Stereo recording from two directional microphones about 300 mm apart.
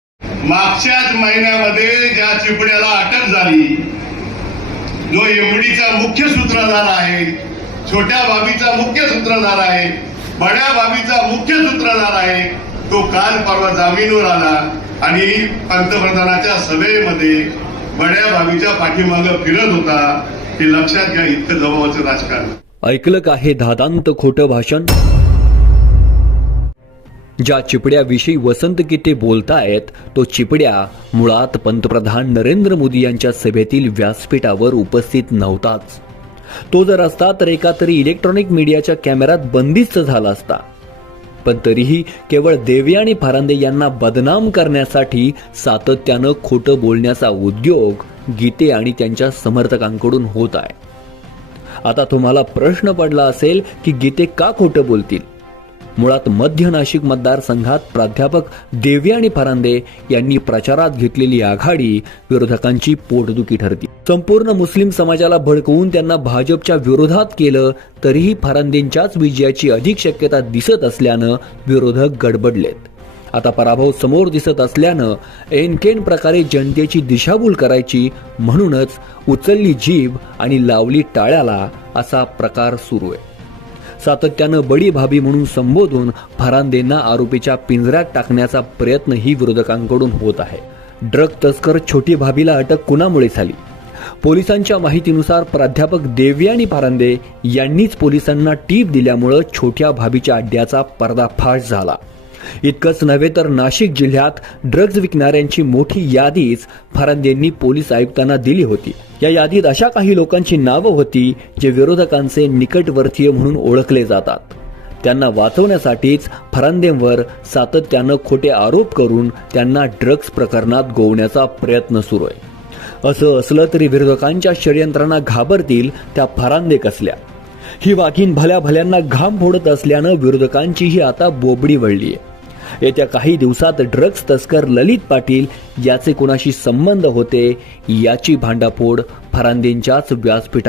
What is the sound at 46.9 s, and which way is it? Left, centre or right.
A man's voice, left.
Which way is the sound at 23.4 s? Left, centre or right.
Left.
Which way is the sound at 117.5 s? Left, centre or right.
Left.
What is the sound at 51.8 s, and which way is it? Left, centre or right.
A man's voice, left.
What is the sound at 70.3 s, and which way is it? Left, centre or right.
A man's voice, left.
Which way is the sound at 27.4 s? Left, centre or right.
Left.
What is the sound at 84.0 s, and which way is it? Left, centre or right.
A man's voice, left.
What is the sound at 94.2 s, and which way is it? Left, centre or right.
A man's voice, left.